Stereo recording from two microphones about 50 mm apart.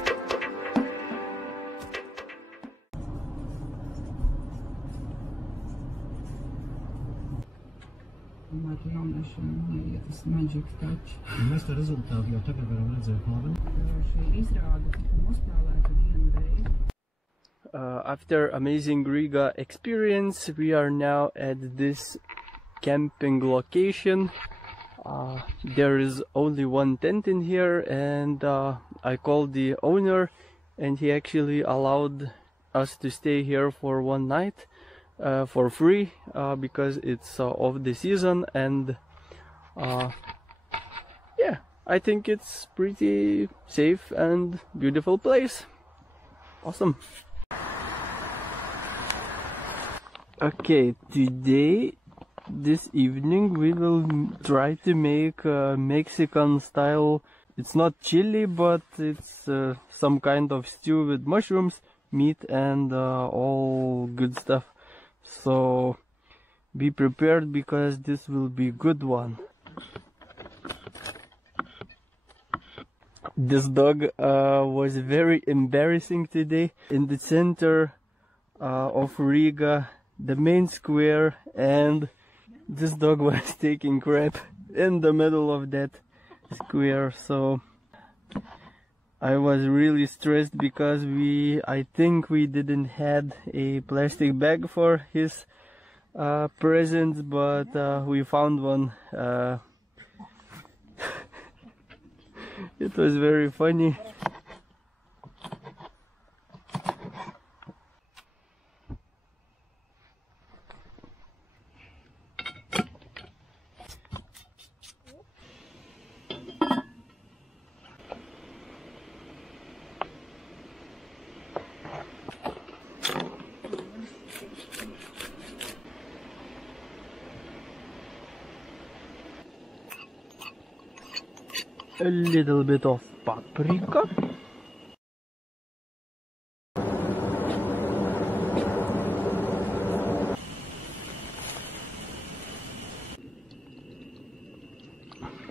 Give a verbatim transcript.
Tas Magic Touch. Mēs tā rezultātu jau tagad varam redzēt labi. Šī izrāde tika nospēlēta vienu reizi. Uh, after amazing Riga experience, we are now at this camping location. Uh, there is only one tent in here, and uh, I called the owner, and he actually allowed us to stay here for one night uh, for free uh, because it's uh, off the season. And uh, yeah, I think it's pretty safe and beautiful place. Awesome. Okay, today, this evening, we will try to make a Mexican style. It's not chili, but it's uh, some kind of stew with mushrooms, meat, and uh, all good stuff. So be prepared, because this will be a good one. This dog uh, was very embarrassing today. In the center uh, of Riga, the main square, and this dog was taking crap in the middle of that square. So I was really stressed, because we I think we didn't had a plastic bag for his uh, presents, but uh, we found one. Uh, it was very funny. A little bit of paprika.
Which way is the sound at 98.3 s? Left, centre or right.
Right.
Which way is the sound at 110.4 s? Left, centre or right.
Right.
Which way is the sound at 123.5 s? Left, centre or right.
Centre.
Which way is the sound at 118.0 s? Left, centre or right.
Centre.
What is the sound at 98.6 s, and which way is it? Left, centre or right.
Speech, right.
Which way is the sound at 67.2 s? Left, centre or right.
Right.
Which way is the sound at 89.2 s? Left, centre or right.
Right.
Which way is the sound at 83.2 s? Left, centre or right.
Right.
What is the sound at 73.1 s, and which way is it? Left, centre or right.
Speech, right.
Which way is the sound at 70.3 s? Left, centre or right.
Left.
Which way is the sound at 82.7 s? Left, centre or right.
Right.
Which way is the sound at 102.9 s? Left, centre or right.
Right.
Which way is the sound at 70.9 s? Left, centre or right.
Left.